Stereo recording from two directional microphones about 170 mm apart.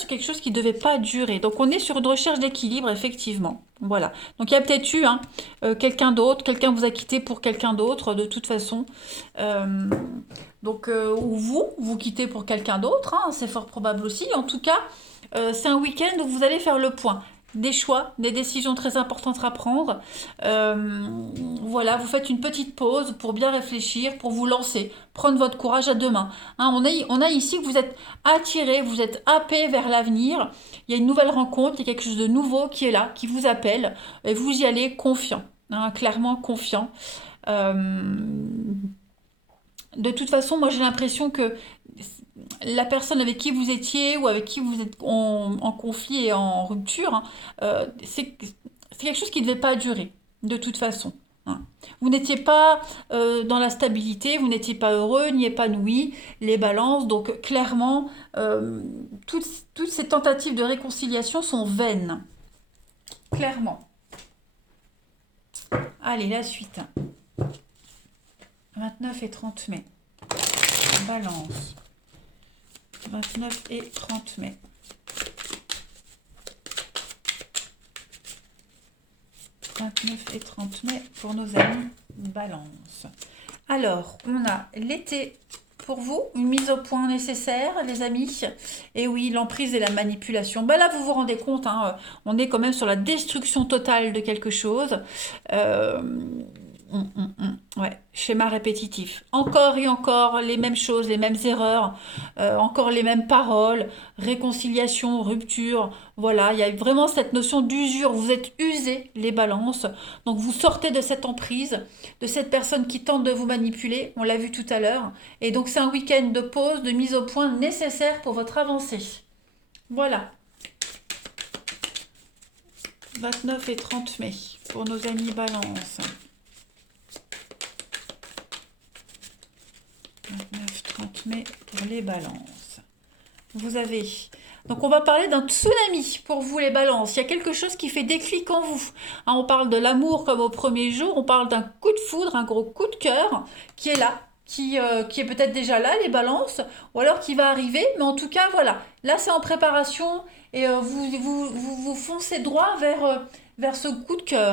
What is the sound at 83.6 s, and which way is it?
Speech, 55° right (ahead or behind).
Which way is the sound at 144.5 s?
60° right (ahead or behind).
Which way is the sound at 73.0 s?
35° right (ahead or behind).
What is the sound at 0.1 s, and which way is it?
Speech, 30° right (ahead or behind).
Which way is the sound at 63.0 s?
50° right (ahead or behind).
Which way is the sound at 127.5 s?
40° right (ahead or behind).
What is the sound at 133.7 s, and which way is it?
A woman's voice, 45° right (ahead or behind).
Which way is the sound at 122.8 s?
40° right (ahead or behind).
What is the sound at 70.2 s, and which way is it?
Shuffling cards, 30° right (ahead or behind).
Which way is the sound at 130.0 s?
40° right (ahead or behind).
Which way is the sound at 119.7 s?
45° right (ahead or behind).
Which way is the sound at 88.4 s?
55° right (ahead or behind).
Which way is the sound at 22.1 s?
35° right (ahead or behind).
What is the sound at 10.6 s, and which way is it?
Speech, 25° right (ahead or behind).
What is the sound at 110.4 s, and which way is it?
A woman's voice, 40° right (ahead or behind).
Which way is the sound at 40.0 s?
40° right (ahead or behind).